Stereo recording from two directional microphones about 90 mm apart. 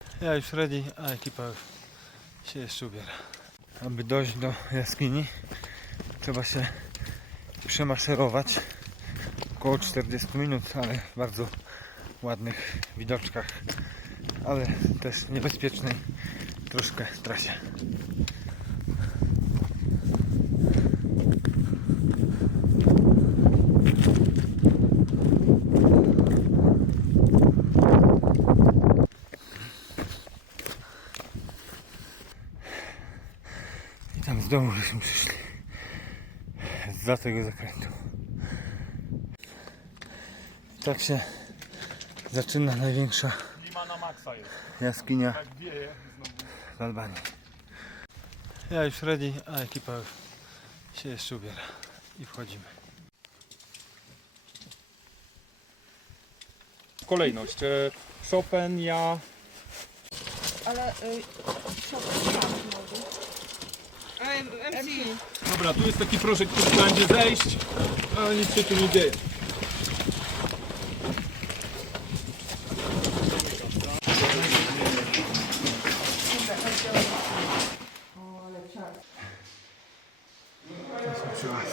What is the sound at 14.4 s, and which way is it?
Speech, 20° right (ahead or behind).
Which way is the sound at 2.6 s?
Centre (ahead or behind).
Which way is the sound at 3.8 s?
25° right (ahead or behind).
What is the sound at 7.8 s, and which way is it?
Speech, 25° right (ahead or behind).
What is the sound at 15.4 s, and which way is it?
Speech, 20° right (ahead or behind).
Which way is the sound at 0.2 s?
Centre (ahead or behind).